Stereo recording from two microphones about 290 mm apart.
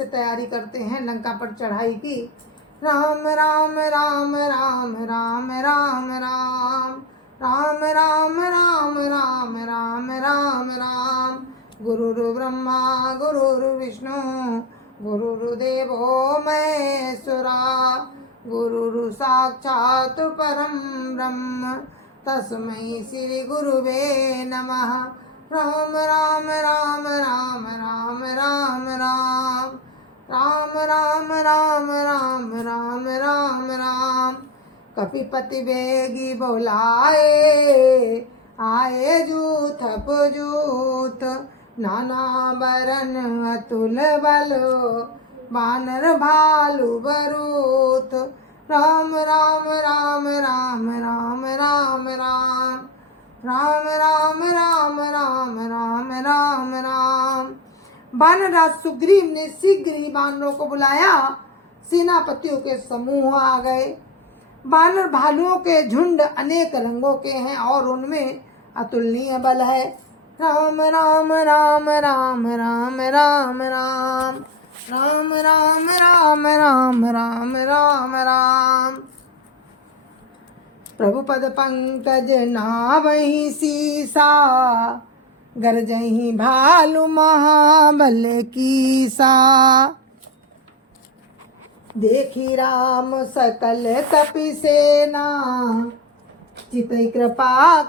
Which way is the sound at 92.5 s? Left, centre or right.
Centre.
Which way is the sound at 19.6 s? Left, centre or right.
Centre.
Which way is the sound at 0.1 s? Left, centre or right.
Centre.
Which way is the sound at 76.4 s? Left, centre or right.
Centre.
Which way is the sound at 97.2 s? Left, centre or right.
Centre.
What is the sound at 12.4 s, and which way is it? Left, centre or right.
Music, centre.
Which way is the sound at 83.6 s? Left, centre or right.
Centre.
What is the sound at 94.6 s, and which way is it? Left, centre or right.
Music, centre.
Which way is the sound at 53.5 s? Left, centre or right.
Centre.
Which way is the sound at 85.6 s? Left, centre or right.
Centre.